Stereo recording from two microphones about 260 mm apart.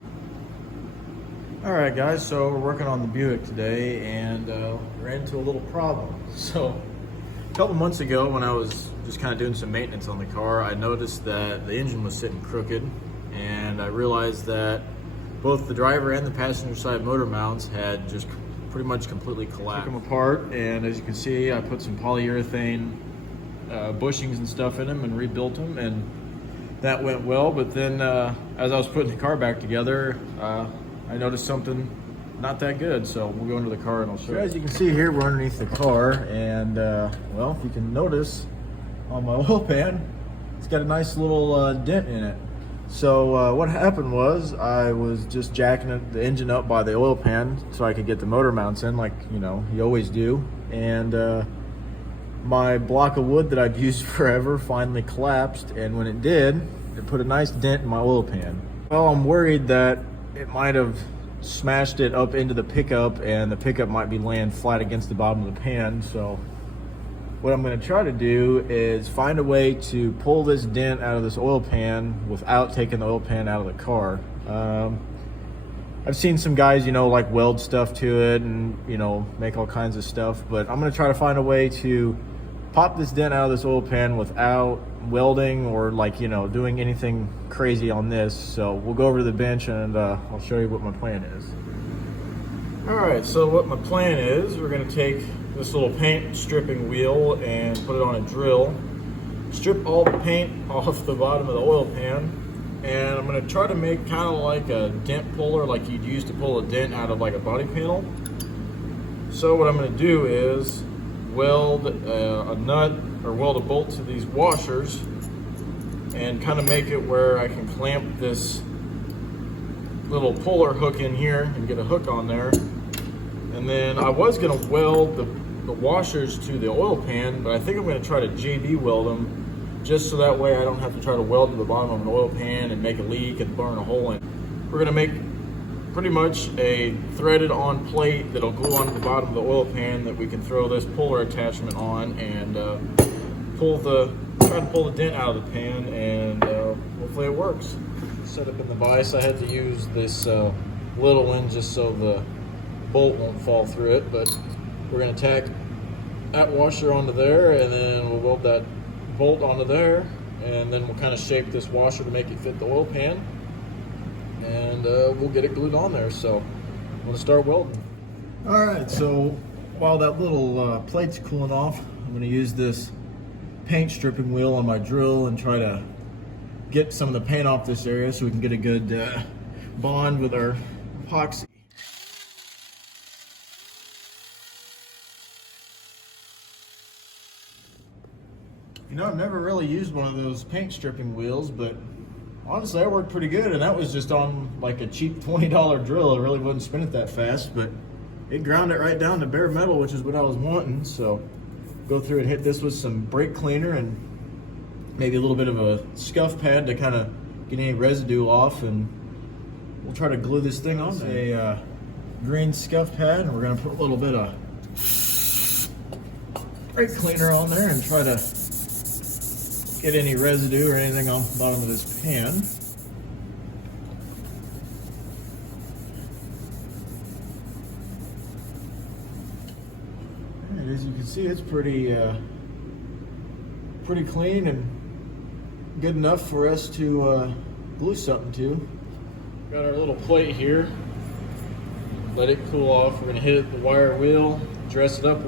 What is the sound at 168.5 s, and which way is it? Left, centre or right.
Speech, right.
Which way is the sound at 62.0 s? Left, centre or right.
Centre.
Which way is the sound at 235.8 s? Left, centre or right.
Right.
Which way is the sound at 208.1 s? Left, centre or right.
Right.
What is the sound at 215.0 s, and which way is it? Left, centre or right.
Spray, right.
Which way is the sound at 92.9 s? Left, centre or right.
Centre.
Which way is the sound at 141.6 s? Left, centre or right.
Centre.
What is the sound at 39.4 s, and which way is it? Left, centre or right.
A man's voice, centre.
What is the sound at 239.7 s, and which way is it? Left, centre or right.
Speech, left.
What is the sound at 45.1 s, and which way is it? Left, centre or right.
Speech, centre.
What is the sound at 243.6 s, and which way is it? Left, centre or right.
Speech, left.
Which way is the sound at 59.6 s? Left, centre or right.
Centre.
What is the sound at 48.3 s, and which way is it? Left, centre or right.
Speech, centre.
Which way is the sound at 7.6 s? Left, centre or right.
Centre.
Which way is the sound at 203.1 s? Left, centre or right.
Right.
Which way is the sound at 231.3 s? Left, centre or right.
Right.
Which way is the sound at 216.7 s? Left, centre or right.
Right.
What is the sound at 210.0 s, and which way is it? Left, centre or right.
Speech, right.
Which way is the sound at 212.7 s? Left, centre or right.
Right.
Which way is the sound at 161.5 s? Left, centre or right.
Left.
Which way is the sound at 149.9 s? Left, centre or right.
Left.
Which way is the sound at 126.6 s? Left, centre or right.
Centre.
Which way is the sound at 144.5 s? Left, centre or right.
Centre.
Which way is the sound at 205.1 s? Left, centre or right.
Right.